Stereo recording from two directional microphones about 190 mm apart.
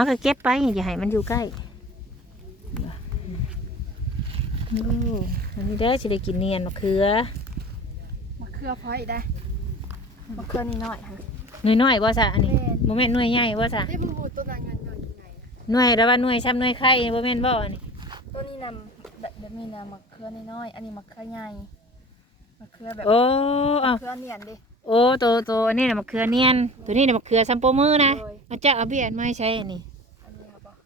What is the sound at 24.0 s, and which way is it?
Speech, 15° left (ahead or behind).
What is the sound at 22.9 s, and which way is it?
Speech, 30° left (ahead or behind).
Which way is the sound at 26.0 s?
10° right (ahead or behind).